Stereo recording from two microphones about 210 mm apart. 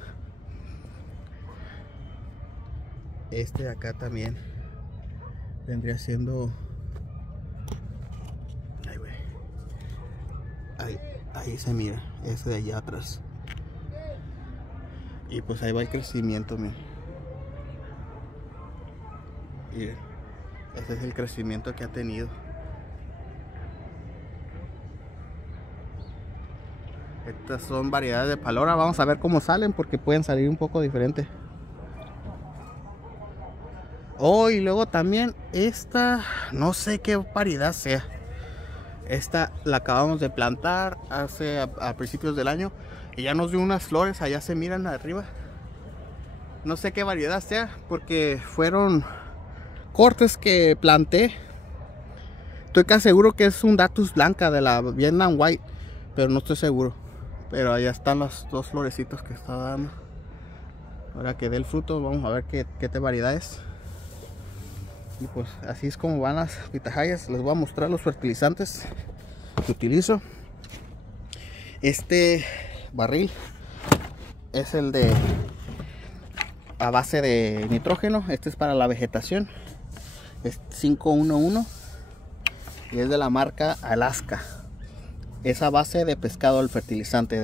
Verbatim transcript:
Este de acá también vendría siendo, ay, güey. Ahí, ahí se mira, ese de allá atrás. Y pues ahí va el crecimiento, miren. Miren, ese es el crecimiento que ha tenido. Estas son variedades de palora. Vamos a ver cómo salen, porque pueden salir un poco diferente. Oh, y luego también esta, no sé qué variedad sea. Esta la acabamos de plantar hace a, a principios del año y ya nos dio unas flores, allá se miran arriba. No sé qué variedad sea, porque fueron cortes que planté. Estoy casi seguro que es un Datus blanca de la Vietnam White, pero no estoy seguro. Pero allá están los dos florecitos que está dando. Ahora que dé el fruto, vamos a ver qué, qué variedad es. Y pues así es como van las pitahayas. Les voy a mostrar los fertilizantes que utilizo. Este barril es el de a base de nitrógeno. Este es para la vegetación. Es cinco uno uno y es de la marca Alaska. Es a base de pescado el fertilizante.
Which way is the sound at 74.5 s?
15° left (ahead or behind).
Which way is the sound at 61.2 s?
20° left (ahead or behind).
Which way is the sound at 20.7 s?
15° left (ahead or behind).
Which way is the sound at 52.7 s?
10° left (ahead or behind).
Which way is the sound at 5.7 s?
30° left (ahead or behind).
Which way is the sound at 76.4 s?
5° left (ahead or behind).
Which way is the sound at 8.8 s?
10° left (ahead or behind).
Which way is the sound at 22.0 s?
Centre (ahead or behind).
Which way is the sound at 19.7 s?
40° left (ahead or behind).